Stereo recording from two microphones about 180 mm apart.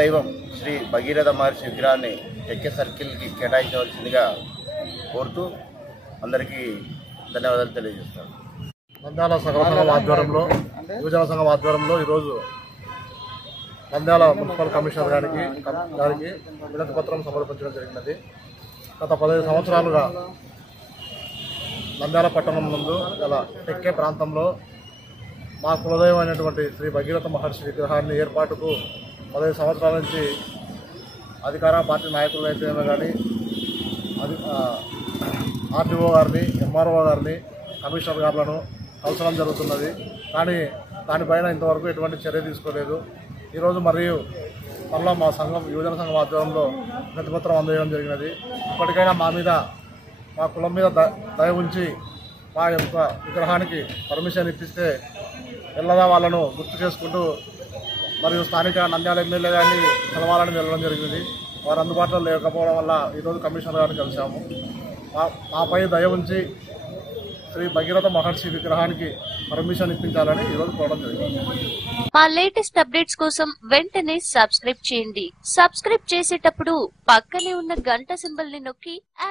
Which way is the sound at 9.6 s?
15° left (ahead or behind).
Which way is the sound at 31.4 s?
5° left (ahead or behind).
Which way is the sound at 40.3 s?
5° left (ahead or behind).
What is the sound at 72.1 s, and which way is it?
A woman's voice, centre (ahead or behind).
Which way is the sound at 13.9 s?
Centre (ahead or behind).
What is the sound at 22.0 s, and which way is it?
A man's voice, centre (ahead or behind).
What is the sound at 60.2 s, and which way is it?
A woman's voice, 5° left (ahead or behind).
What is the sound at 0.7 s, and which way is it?
A man's voice, centre (ahead or behind).